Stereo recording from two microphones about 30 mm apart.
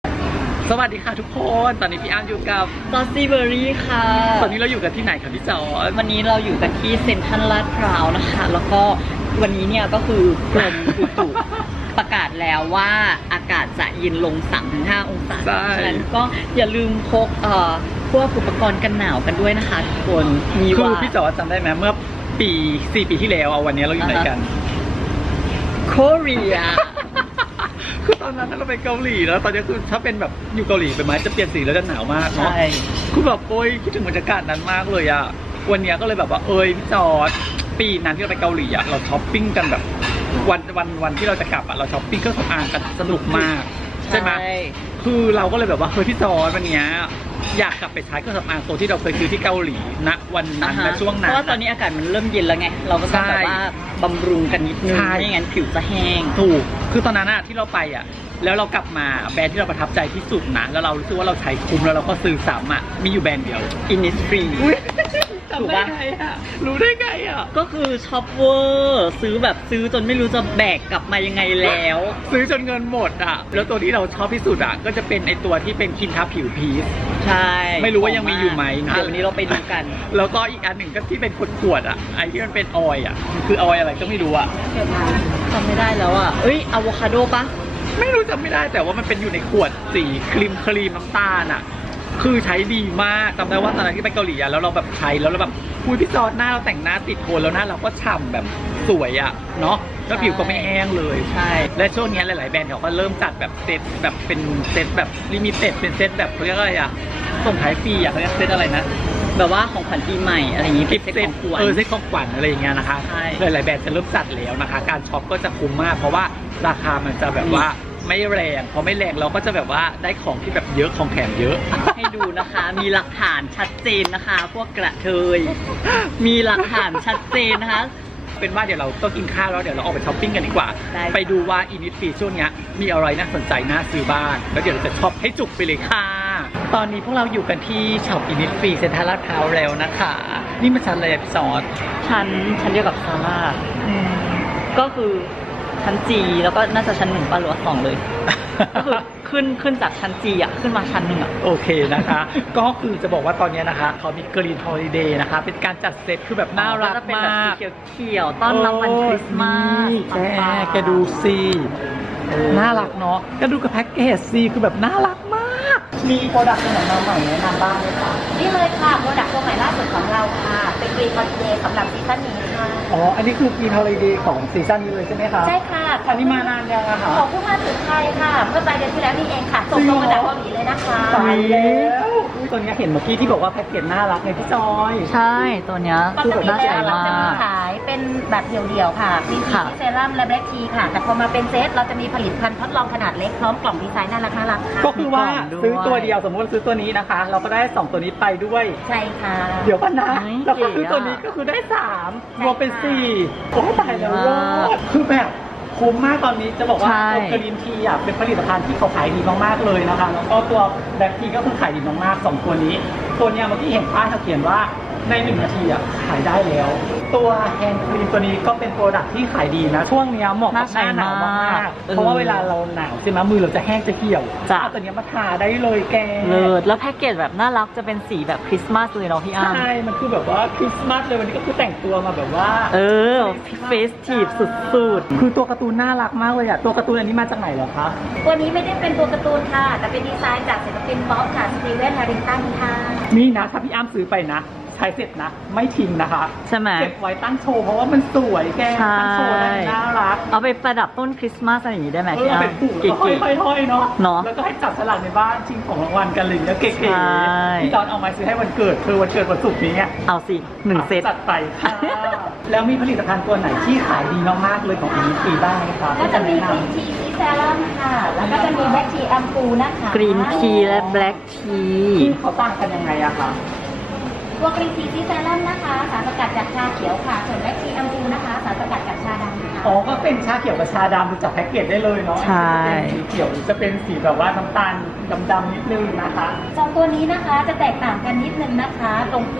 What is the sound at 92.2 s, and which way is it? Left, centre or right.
Speech, right.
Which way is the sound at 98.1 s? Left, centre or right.
Centre.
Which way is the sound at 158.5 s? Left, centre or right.
Right.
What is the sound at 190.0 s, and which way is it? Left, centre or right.
A woman's voice, right.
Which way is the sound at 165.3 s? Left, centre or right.
Centre.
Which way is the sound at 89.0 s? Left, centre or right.
Centre.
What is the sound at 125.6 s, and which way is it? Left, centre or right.
Speech, right.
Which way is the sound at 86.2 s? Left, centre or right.
Right.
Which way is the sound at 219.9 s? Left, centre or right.
Right.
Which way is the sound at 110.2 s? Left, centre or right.
Centre.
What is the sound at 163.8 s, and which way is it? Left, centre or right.
A woman's voice, right.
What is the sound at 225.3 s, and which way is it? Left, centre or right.
Speech, right.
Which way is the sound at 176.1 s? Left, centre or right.
Right.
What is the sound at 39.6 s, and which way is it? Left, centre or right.
Train, centre.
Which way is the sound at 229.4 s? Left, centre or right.
Right.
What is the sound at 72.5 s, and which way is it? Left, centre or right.
Speech, right.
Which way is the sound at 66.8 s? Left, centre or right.
Right.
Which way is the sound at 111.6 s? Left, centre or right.
Right.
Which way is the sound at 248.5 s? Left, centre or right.
Right.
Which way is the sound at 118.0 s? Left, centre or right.
Right.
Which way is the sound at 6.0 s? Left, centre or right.
Centre.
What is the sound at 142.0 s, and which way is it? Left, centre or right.
A woman's voice, centre.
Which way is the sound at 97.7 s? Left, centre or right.
Right.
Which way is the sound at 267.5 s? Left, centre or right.
Right.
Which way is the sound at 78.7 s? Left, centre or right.
Right.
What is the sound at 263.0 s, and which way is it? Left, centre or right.
A man's voice, right.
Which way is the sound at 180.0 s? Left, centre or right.
Centre.